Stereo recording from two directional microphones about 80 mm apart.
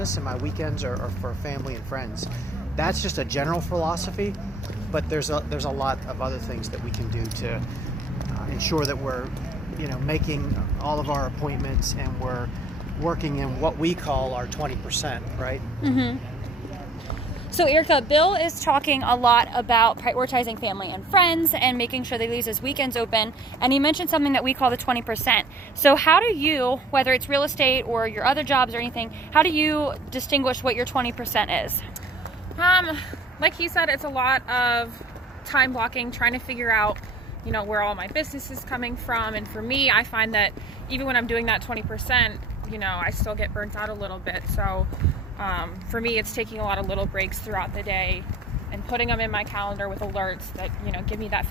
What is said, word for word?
and my weekends are, are for family and friends. That's just a general philosophy, but there's a there's a lot of other things that we can do to uh, ensure that we're, you know, making all of our appointments and we're working in what we call our twenty percent, right? Mm-hmm. So Erica, Bill is talking a lot about prioritizing family and friends and making sure that he leaves his weekends open. And he mentioned something that we call the twenty percent. So how do you, whether it's real estate or your other jobs or anything, how do you distinguish what your twenty percent is? Um, like he said, it's a lot of time blocking, trying to figure out, you know, where all my business is coming from. And for me, I find that even when I'm doing that twenty percent, you know, I still get burnt out a little bit. So Um, for me, it's taking a lot of little breaks throughout the day and putting them in my calendar with alerts that, you know, give me that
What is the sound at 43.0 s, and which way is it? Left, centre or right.
Speech, left.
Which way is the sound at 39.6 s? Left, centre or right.
Left.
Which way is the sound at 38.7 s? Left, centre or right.
Left.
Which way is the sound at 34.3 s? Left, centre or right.
Left.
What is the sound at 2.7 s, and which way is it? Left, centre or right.
Speech, left.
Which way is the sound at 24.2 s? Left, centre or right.
Left.